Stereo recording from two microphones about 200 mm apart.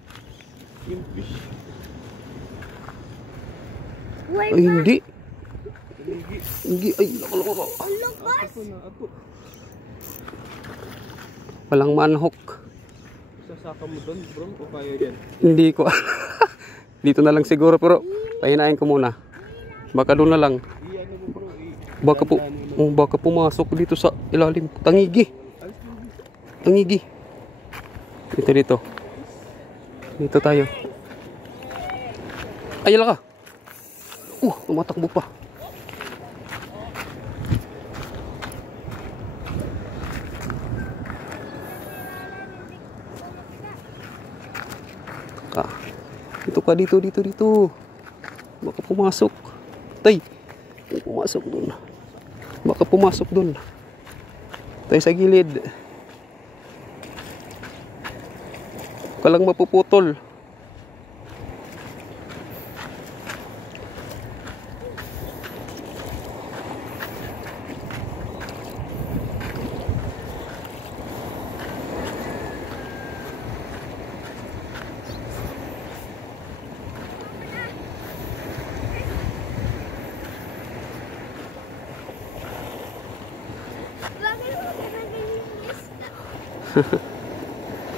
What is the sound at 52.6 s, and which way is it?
Speech, centre (ahead or behind).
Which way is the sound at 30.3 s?
10° right (ahead or behind).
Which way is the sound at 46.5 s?
15° left (ahead or behind).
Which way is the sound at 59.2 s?
10° left (ahead or behind).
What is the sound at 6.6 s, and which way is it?
Speech, centre (ahead or behind).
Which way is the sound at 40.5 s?
15° right (ahead or behind).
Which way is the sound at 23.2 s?
20° right (ahead or behind).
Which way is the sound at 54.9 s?
15° left (ahead or behind).